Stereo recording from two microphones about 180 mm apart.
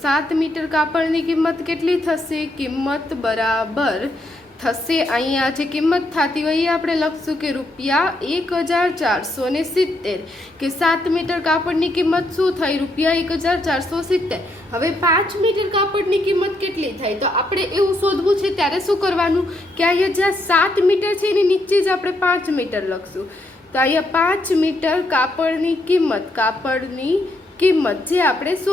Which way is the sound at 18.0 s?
5° right (ahead or behind).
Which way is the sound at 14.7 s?
15° right (ahead or behind).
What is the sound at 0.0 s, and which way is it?
A woman's voice, centre (ahead or behind).